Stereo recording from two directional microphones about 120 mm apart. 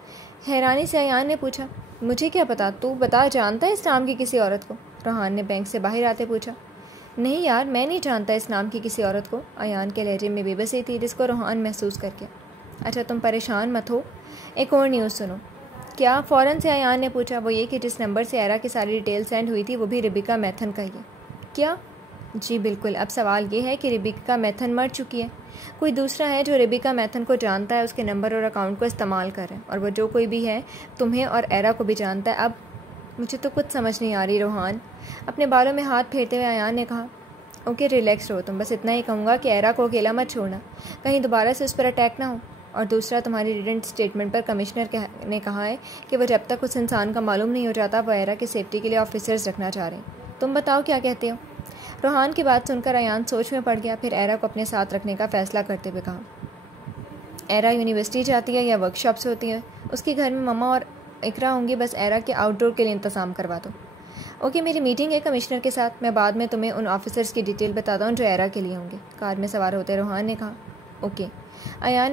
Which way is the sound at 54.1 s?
30° right (ahead or behind).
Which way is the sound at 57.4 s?
25° right (ahead or behind).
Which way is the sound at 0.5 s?
30° right (ahead or behind).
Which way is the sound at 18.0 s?
25° right (ahead or behind).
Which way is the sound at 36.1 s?
25° right (ahead or behind).